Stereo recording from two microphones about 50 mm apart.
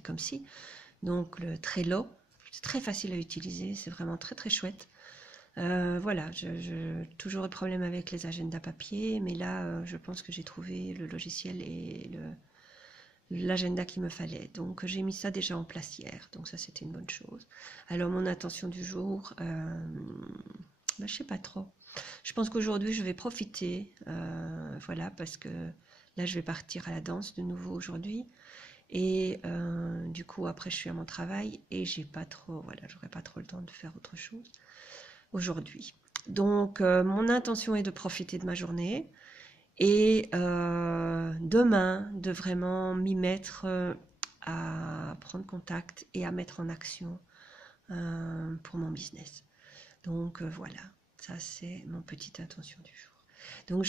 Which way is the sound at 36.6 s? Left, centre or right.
Left.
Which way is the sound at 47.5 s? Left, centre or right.
Left.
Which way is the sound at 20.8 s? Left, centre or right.
Left.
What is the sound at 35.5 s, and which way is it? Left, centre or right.
Speech, left.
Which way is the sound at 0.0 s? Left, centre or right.
Left.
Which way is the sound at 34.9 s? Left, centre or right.
Left.